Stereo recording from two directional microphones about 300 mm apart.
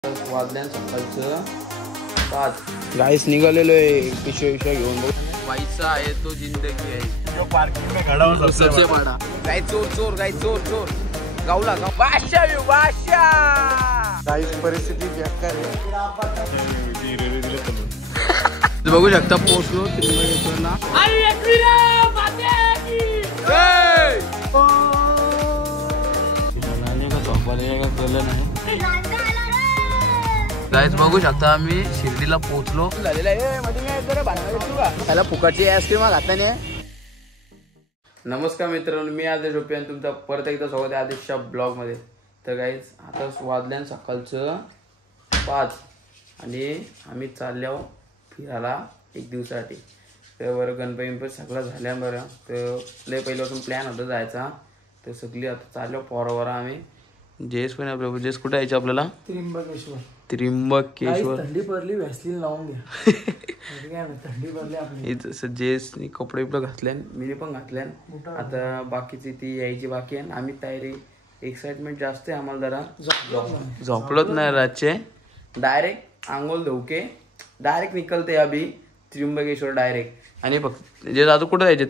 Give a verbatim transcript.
Guys निघालेलो आहे पिशव्या पिशव्या घेऊन. पैसा आहे तो जिंदगी आहे. जो पार्किंग में खड़ा हो सबसे बड़ा. गाइस चोर चोर गाइस चोर चोर गावला गाव बादशाह यू बादशाह. गाइस परिस्थिती बेकार आहे. बघू शकता पोहोचलो त्रिंबकेश्वरला. गाइस बघू शकता आम्ही शिर्डीला पोहोचलो झालेला आहे. त्याला फुकटची आईस्क्रीम घातल्याने. नमस्कार मित्रांनो, मी आदेश रुपये आणि तुमचं परत एकदा स्वागत आहे आदेशच्या ब्लॉग मध्ये. तर गाइस आता वाजल्यान सकाळचं पाच आणि आम्ही चाललो फिरायला एक दिवसासाठी. तर बरं गणपती पण सगळं झाल्या बरं. तर लय पहिल्यापासून प्लॅन होता जायचा. तर सगळी आता चाललो पोरावर आम्ही. जेस पण आपल्या जेस कुठे यायचं आपल्याला? त्रिंबकेश्वर. त्रिंबकेश्वर. थंडी पडली व्हॅसलीन लावून घ्या. थंडी पडली आपली. जसं जेसनी कपडे बिपडे घातले, मी पण घातले. आता बाकीची ती यायची बाकी आहे. आम्ही तयारी एक्साइटमेंट जास्त आहे आम्हाला. जरा झोपलोच नाही रातचे. डायरेक्ट आंघोळ धोके डायरेक्ट निकलते अभी त्रिंबकेश्वर डायरेक्ट. आणि फक्त जे आता कुठं जायचे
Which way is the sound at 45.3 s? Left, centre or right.
Left.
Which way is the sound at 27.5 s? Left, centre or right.
Centre.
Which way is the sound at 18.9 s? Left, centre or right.
Centre.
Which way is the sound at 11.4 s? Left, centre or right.
Centre.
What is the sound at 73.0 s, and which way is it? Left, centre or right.
Speech, centre.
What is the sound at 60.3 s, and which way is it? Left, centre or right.
Speech, centre.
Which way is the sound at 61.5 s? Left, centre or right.
Centre.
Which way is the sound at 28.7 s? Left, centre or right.
Centre.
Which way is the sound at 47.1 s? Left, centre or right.
Centre.